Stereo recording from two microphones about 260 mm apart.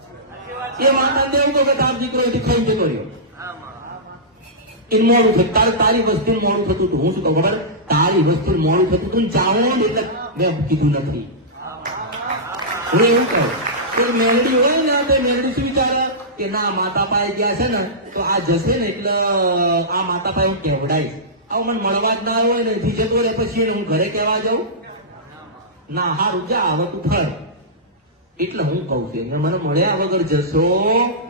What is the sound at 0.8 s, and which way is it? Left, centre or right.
Speech, right.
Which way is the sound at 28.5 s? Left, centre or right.
Right.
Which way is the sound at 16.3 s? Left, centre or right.
Right.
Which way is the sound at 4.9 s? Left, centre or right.
Right.